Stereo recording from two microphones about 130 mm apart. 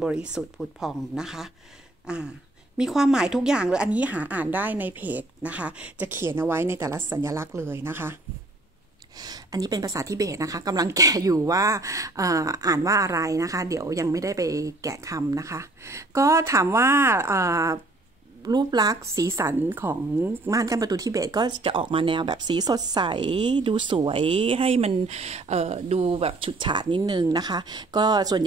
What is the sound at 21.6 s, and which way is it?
Speech, 45° right (ahead or behind).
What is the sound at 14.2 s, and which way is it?
Speech, 25° right (ahead or behind).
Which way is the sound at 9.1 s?
30° right (ahead or behind).